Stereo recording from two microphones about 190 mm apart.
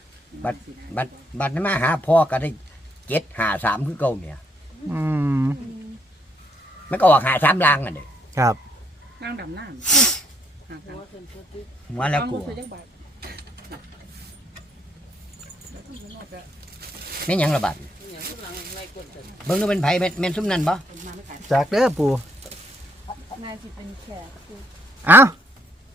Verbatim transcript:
บัดบัดบัดนั้นมาหาพ่อก็ได้เจ็ดหาสามคือเก่าเนี่ยอืมมันก็ออกหาสามลางอ่ะเด้ครับนางดำน้ำมาแล้วกูไม่ยังระบาดเบิ่งดูเป็นไผแม่นซุ่มนั่นบ่จากเด้อปู่นายสิเป็นแขกอ้าว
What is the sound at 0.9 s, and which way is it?
Speech, 10° left (ahead or behind).